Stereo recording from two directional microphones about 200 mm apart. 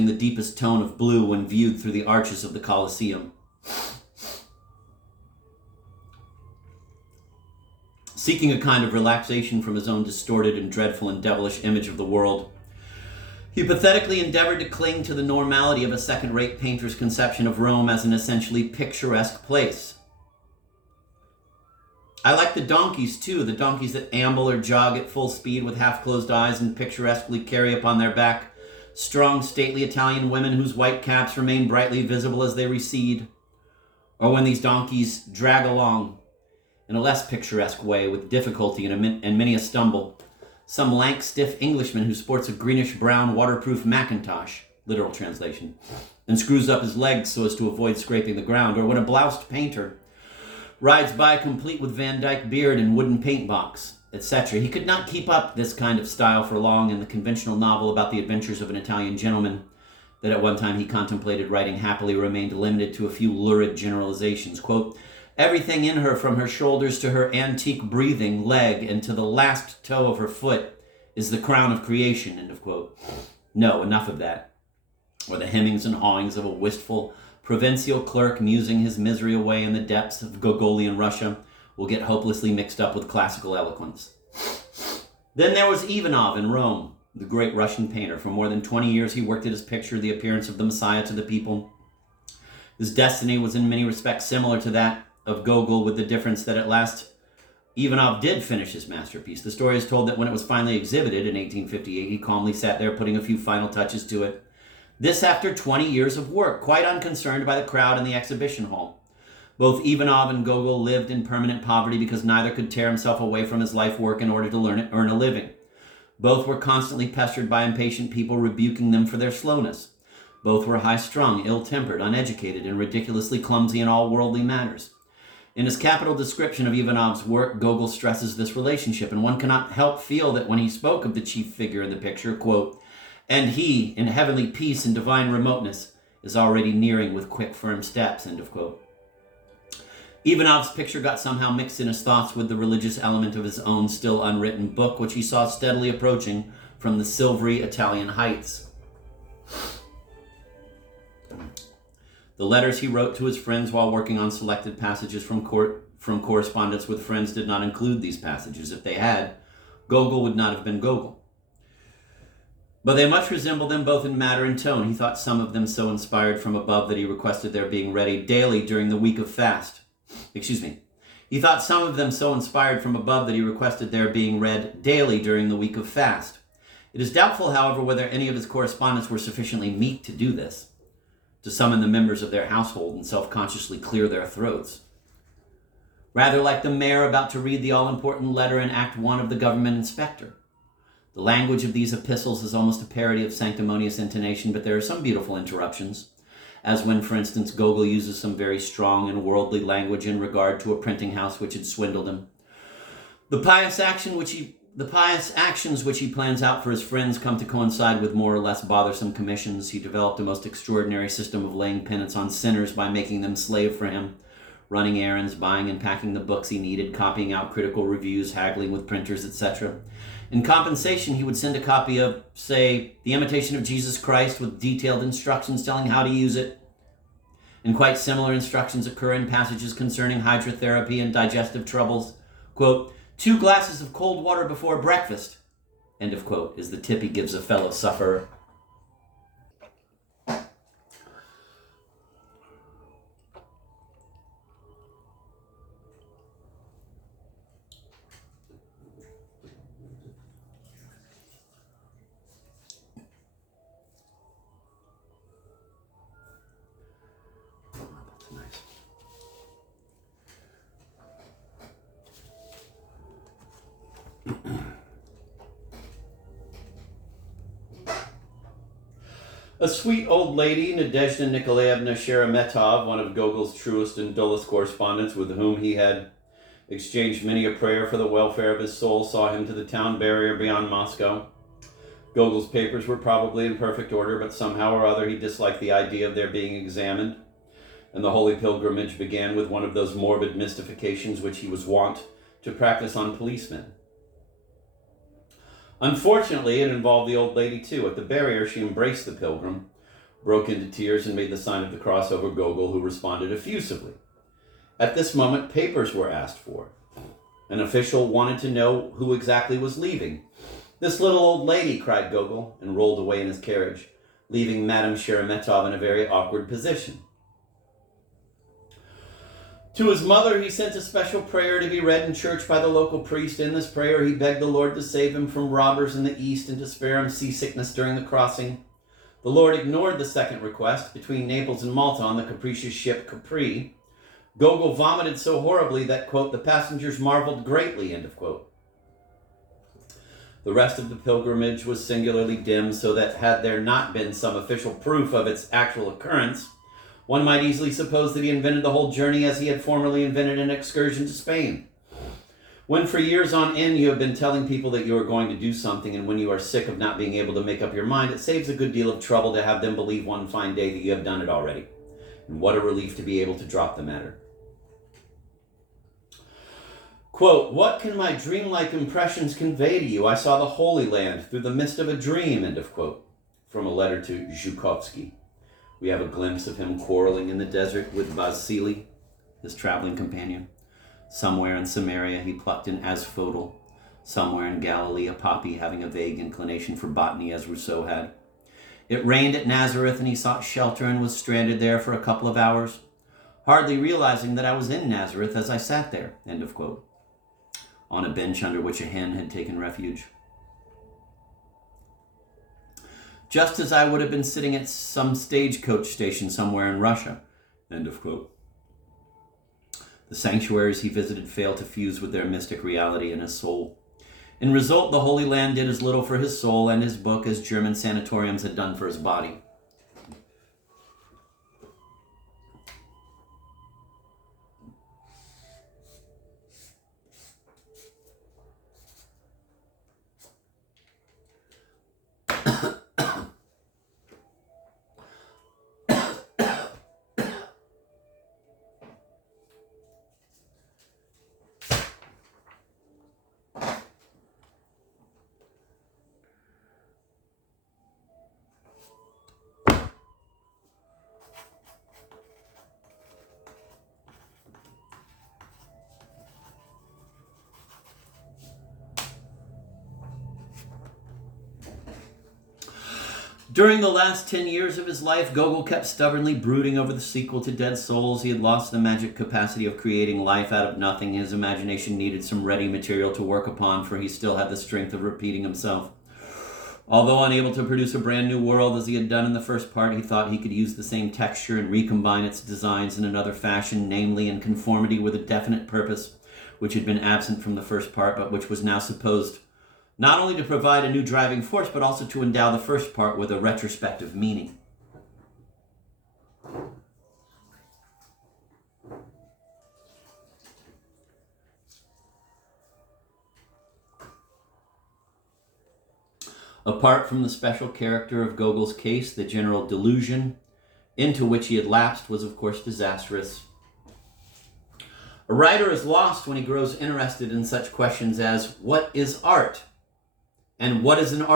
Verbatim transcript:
the deepest tone of blue when viewed through the arches of the Colosseum. Seeking a kind of relaxation from his own distorted and dreadful and devilish image of the world, he pathetically endeavored to cling to the normality of a second-rate painter's conception of Rome as an essentially picturesque place. I like the donkeys, too, the donkeys that amble or jog at full speed with half-closed eyes and picturesquely carry upon their back strong, stately Italian women whose white caps remain brightly visible as they recede, or when these donkeys drag along, in a less picturesque way, with difficulty and, a, and many a stumble, some lank, stiff Englishman who sports a greenish-brown waterproof mackintosh, literal translation, and screws up his legs so as to avoid scraping the ground, or when a bloused painter rides by complete with Van Dyke beard and wooden paint box, et cetera. He could not keep up this kind of style for long in the conventional novel about the adventures of an Italian gentleman that at one time he contemplated writing happily remained limited to a few lurid generalizations. Quote, everything in her, from her shoulders to her antique breathing leg and to the last toe of her foot, is the crown of creation, end of quote. No, enough of that. Or the hemmings and hawings of a wistful provincial clerk musing his misery away in the depths of Gogolian Russia will get hopelessly mixed up with classical eloquence. Then there was Ivanov in Rome, the great Russian painter. For more than twenty years he worked at his picture, The Appearance of the Messiah to the People. His destiny was in many respects similar to that of Gogol, with the difference that at last Ivanov did finish his masterpiece. The story is told that when it was finally exhibited in eighteen fifty-eight, he calmly sat there putting a few final touches to it. This after twenty years of work, quite unconcerned by the crowd in the exhibition hall. Both Ivanov and Gogol lived in permanent poverty because neither could tear himself away from his life work in order to learn, earn a living. Both were constantly pestered by impatient people rebuking them for their slowness. Both were high-strung, ill-tempered, uneducated, and ridiculously clumsy in all worldly matters. In his capital description of Ivanov's work, Gogol stresses this relationship, and one cannot help feel that when he spoke of the chief figure in the picture, quote, and he, in heavenly peace and divine remoteness, is already nearing with quick, firm steps, end of quote. Ivanov's picture got somehow mixed in his thoughts with the religious element of his own still unwritten book, which he saw steadily approaching from the silvery Italian heights. The letters he wrote to his friends while working on selected passages from, cor- from correspondence with friends did not include these passages. If they had, Gogol would not have been Gogol. But they much resemble them both in matter and tone. He thought some of them so inspired from above that he requested their being ready daily during the week of fast. Excuse me. He thought some of them so inspired from above that he requested their being read daily during the week of fast. It is doubtful, however, whether any of his correspondents were sufficiently meek to do this, to summon the members of their household and self-consciously clear their throats. Rather like the mayor about to read the all-important letter in Act One of the Government Inspector. The language of these epistles is almost a parody of sanctimonious intonation, but there are some beautiful interruptions, as when, for instance, Gogol uses some very strong and worldly language in regard to a printing house which had swindled him. The pious action which he, the pious actions which he plans out for his friends come to coincide with more or less bothersome commissions. He developed a most extraordinary system of laying penance on sinners by making them slave for him, running errands, buying and packing the books he needed, copying out critical reviews, haggling with printers, et cetera. In compensation, he would send a copy of, say, The Imitation of Jesus Christ with detailed instructions telling how to use it. And quite similar instructions occur in passages concerning hydrotherapy and digestive troubles. Quote, two glasses of cold water before breakfast, end of quote, is the tip he gives a fellow sufferer. A sweet old lady, Nadezhda Nikolaevna Sheremetov, one of Gogol's truest and dullest correspondents, with whom he had exchanged many a prayer for the welfare of his soul, saw him to the town barrier beyond Moscow. Gogol's papers were probably in perfect order, but somehow or other he disliked the idea of their being examined, and the holy pilgrimage began with one of those morbid mystifications which he was wont to practice on policemen. Unfortunately, it involved the old lady too. At the barrier, she embraced the pilgrim, broke into tears, and made the sign of the cross over Gogol, who responded effusively. At this moment, papers were asked for. An official wanted to know who exactly was leaving. "This little old lady," cried Gogol, and rolled away in his carriage, leaving Madame Sheremetov in a very awkward position. To his mother, he sent a special prayer to be read in church by the local priest. In this prayer, he begged the Lord to save him from robbers in the east and to spare him seasickness during the crossing. The Lord ignored the second request. Between Naples and Malta on the capricious ship Capri, Gogol vomited so horribly that, quote, the passengers marveled greatly, end of quote. The rest of the pilgrimage was singularly dim, so that had there not been some official proof of its actual occurrence, one might easily suppose that he invented the whole journey as he had formerly invented an excursion to Spain. When for years on end you have been telling people that you are going to do something, and when you are sick of not being able to make up your mind, it saves a good deal of trouble to have them believe one fine day that you have done it already. And what a relief to be able to drop the matter. Quote, "What can my dreamlike impressions convey to you? I saw the Holy Land through the mist of a dream," end of quote. From a letter to Zhukovsky. We have a glimpse of him quarreling in the desert with Vasily, his traveling companion. Somewhere in Samaria he plucked an asphodel. Somewhere in Galilee a poppy, having a vague inclination for botany as Rousseau had. It rained at Nazareth and he sought shelter and was stranded there for a couple of hours, hardly realizing that I was in Nazareth as I sat there, end of quote, on a bench under which a hen had taken refuge. Just as I would have been sitting at some stagecoach station somewhere in Russia, end of quote. The sanctuaries he visited failed to fuse with their mystic reality in his soul. In result, the Holy Land did as little for his soul and his book as German sanatoriums had done for his body. During the last ten years of his life, Gogol kept stubbornly brooding over the sequel to Dead Souls. He had lost the magic capacity of creating life out of nothing. His imagination needed some ready material to work upon, for he still had the strength of repeating himself. Although unable to produce a brand new world as he had done in the first part, he thought he could use the same texture and recombine its designs in another fashion, namely in conformity with a definite purpose, which had been absent from the first part, but which was now supposed not only to provide a new driving force, but also to endow the first part with a retrospective meaning. Apart from the special character of Gogol's case, the general delusion into which he had lapsed was, of course, disastrous. A writer is lost when he grows interested in such questions as, what is art? And what is an art?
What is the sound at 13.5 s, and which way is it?
Speech, 60° left (ahead or behind).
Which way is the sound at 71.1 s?
60° left (ahead or behind).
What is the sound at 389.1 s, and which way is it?
Speech, 60° left (ahead or behind).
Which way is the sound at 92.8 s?
65° left (ahead or behind).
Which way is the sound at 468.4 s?
60° left (ahead or behind).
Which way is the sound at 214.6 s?
60° left (ahead or behind).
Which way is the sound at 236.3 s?
60° left (ahead or behind).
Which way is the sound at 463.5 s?
60° left (ahead or behind).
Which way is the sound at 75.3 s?
60° left (ahead or behind).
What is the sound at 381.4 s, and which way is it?
Speech, 60° left (ahead or behind).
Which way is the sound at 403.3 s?
65° left (ahead or behind).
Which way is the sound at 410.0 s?
60° left (ahead or behind).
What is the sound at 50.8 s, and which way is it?
Speech, 60° left (ahead or behind).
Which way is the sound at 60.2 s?
60° left (ahead or behind).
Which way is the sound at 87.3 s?
60° left (ahead or behind).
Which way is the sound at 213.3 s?
60° left (ahead or behind).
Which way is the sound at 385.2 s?
60° left (ahead or behind).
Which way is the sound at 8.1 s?
60° left (ahead or behind).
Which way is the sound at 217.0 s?
60° left (ahead or behind).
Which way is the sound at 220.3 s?
60° left (ahead or behind).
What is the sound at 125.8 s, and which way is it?
Speech, 60° left (ahead or behind).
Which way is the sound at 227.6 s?
60° left (ahead or behind).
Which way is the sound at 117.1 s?
60° left (ahead or behind).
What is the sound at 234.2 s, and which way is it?
Speech, 60° left (ahead or behind).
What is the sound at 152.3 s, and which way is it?
Speech, 60° left (ahead or behind).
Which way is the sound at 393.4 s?
65° left (ahead or behind).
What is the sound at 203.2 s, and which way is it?
Speech, 60° left (ahead or behind).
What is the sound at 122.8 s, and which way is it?
Speech, 60° left (ahead or behind).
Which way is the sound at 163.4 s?
60° left (ahead or behind).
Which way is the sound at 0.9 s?
60° left (ahead or behind).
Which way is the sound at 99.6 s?
60° left (ahead or behind).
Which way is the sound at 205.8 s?
60° left (ahead or behind).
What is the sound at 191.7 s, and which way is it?
Speech, 60° left (ahead or behind).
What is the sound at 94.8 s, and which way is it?
Speech, 60° left (ahead or behind).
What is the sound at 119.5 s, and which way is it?
Speech, 55° left (ahead or behind).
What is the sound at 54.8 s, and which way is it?
Speech, 65° left (ahead or behind).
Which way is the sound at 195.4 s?
65° left (ahead or behind).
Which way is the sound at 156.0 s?
60° left (ahead or behind).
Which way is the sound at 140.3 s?
60° left (ahead or behind).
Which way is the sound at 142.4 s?
60° left (ahead or behind).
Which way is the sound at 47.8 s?
60° left (ahead or behind).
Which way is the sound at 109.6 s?
60° left (ahead or behind).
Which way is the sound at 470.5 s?
60° left (ahead or behind).